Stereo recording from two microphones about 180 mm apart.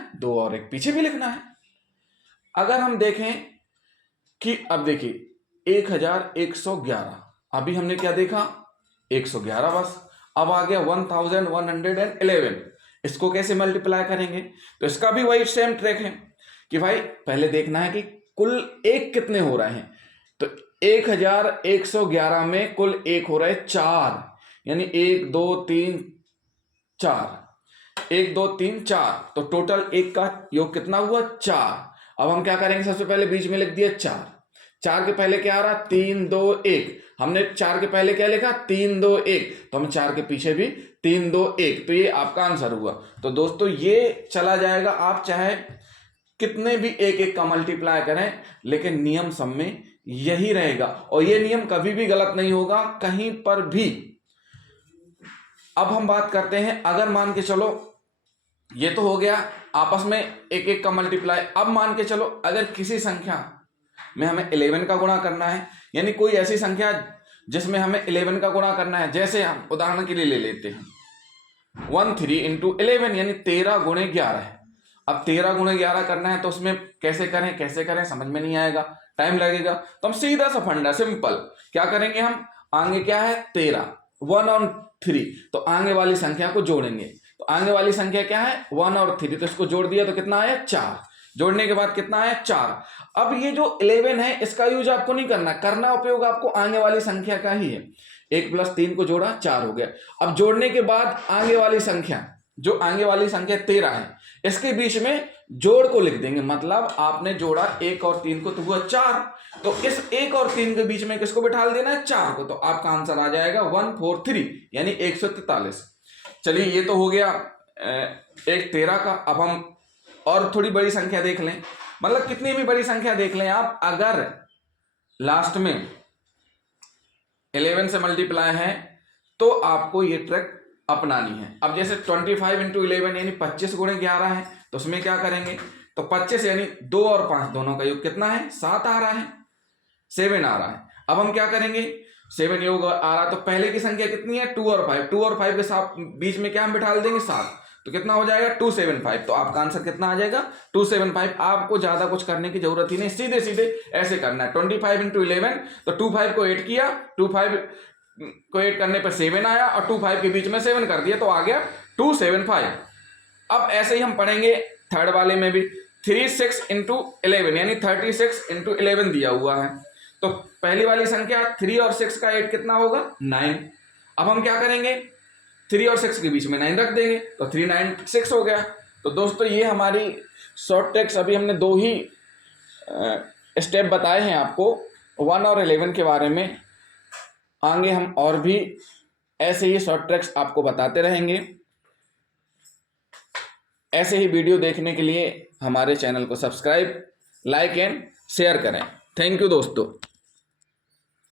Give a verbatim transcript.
दो और एक पीछे भी लिखना है। अगर हम देखें कि अब देखिए एक हजार एक सौ ग्यारह, अभी हमने क्या देखा एक सौ ग्यारह बस, अब आ गया one thousand one hundred eleven, इसको कैसे मल्टीप्लाई करेंगे? तो इसका भी वही सेम ट्रिक है कि भाई पहले देखना है कि कुल एक कितने हो रहे हैं। तो एक हजार एक सौ ग्यारह में कुल एक हो रहा है चार, यानी एक दो तीन चार, एक दो तीन चार, तो टोटल एक का योग कितना हुआ चार। अब हम क्या करेंगे, सबसे पहले बीच में लिख दिया चार, चार के पहले क्या आ रहा तीन दो एक, हमने चार के पहले क्या लिखा तीन दो एक, तो हम चार के पीछे भी तीन दो एक, तो ये आपका आंसर हुआ। तो दोस्तों ये चला जाएगा, आप चाहे कितने भी एक एक का मल्टीप्लाई करें, लेकिन नियम सब में यही रहेगा और ये नियम कभी भी गलत नहीं होगा कहीं पर भी। अब हम बात करते हैं, अगर मान के चलो ये तो हो गया आपस में एक एक का मल्टीप्लाई, अब मान के चलो अगर किसी संख्या में हमें इलेवन का गुणा करना है, यानी कोई ऐसी संख्या जिसमें हमें इलेवन का गुणा करना है, जैसे हम उदाहरण के लिए ले लेते हैं वन थ्री इंटू इलेवन, यानी तेरह गुणे ग्यारह। अब तेरह गुणे ग्यारह करना है तो उसमें कैसे करें कैसे करें समझ में नहीं आएगा, टाइम लगेगा, तो हम सीधा सा फंडा सिंपल क्या करेंगे, हम आगे क्या है तेरह, वन और थ्री, तो आगे वाली संख्या को जोड़ेंगे, तो आगे वाली संख्या क्या है वन और थ्री, तो इसको जोड़ दिया तो कितना आया चार, जोड़ने के बाद कितना आया चार। अब ये जो इलेवन है इसका यूज आपको नहीं करना, करना उपयोग आपको आगे वाली संख्या का ही है। एक प्लस तीन को जोड़ा चार हो गया। अब जोड़ने के बाद आगे वाली संख्या, जो आगे वाली संख्या तेरह है, इसके बीच में जोड़ को लिख देंगे, मतलब आपने जोड़ा एक और तीन को तो हुआ चार, तो इस एक और तीन के बीच में किसको बिठा देना है चार को, तो आपका आंसर आ जाएगा वन फोर थ्री यानी एक सौ तैतालीस। चलिए ये तो हो गया एक तेरह का। अब हम और थोड़ी बड़ी संख्या देख लें, मतलब कितनी भी बड़ी संख्या देख लें आप, अगर लास्ट में इलेवन से मल्टीप्लाई है तो आपको ये ट्रिक अपनानी है। अब जैसे ट्वेंटी फाइव इंटू इलेवन यानी पच्चीस गुणे ग्यारह है, तो उसमें क्या करेंगे, तो पच्चीस यानी दो और पांच दोनों का योग कितना है सात आ रहा है, सेवन आ रहा है। अब हम क्या करेंगे, सेवन योग आ रहा, तो पहले की संख्या कितनी है टू और फाइव, टू और फाइव के साथ बीच में क्या हम बिठा देंगे सात, तो कितना हो जाएगा टू सेवन फाइव, तो आपका आंसर कितना आ जाएगा टू सेवन फाइव। आपको ज्यादा कुछ करने की जरूरत ही नहीं, सीधे सीधे ऐसे करना है। ट्वेंटी फाइव इंटू इलेवन, तो टू फाइव को एट किया, टू फाइव को एट करने पर सेवन आया और टू फाइव के बीच में सेवन कर दिया, तो आ गया टू सेवन फाइव। अब ऐसे ही हम पढ़ेंगे थर्ड वाले में भी, थ्री सिक्स इंटू इलेवन यानी थर्टी सिक्स इंटू इलेवन दिया हुआ है, तो पहली वाली संख्या थ्री और सिक्स का एट कितना होगा नाइन। अब हम क्या करेंगे, थ्री और सिक्स के बीच में नाइन रख देंगे, तो थ्री नाइन सिक्स हो गया। तो दोस्तों ये हमारी शॉर्ट ट्रिक्स, अभी हमने दो ही स्टेप बताए हैं आपको वन और इलेवन के बारे में, आगे हम और भी ऐसे ही शॉर्ट ट्रिक्स आपको बताते रहेंगे। ऐसे ही वीडियो देखने के लिए हमारे चैनल को सब्सक्राइब, लाइक एंड शेयर करें। थैंक यू दोस्तों।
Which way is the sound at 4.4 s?
40° right (ahead or behind).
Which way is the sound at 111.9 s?
40° right (ahead or behind).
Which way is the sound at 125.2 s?
35° right (ahead or behind).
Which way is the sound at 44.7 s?
35° right (ahead or behind).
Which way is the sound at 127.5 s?
35° right (ahead or behind).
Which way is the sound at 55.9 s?
40° right (ahead or behind).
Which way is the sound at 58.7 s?
35° right (ahead or behind).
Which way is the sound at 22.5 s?
40° right (ahead or behind).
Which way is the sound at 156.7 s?
35° right (ahead or behind).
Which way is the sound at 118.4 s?
40° right (ahead or behind).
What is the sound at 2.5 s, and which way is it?
Speech, 35° right (ahead or behind).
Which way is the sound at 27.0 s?
40° right (ahead or behind).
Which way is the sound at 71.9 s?
35° right (ahead or behind).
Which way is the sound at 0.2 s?
45° right (ahead or behind).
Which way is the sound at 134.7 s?
40° right (ahead or behind).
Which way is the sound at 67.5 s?
35° right (ahead or behind).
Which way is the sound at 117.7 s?
35° right (ahead or behind).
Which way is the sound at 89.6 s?
40° right (ahead or behind).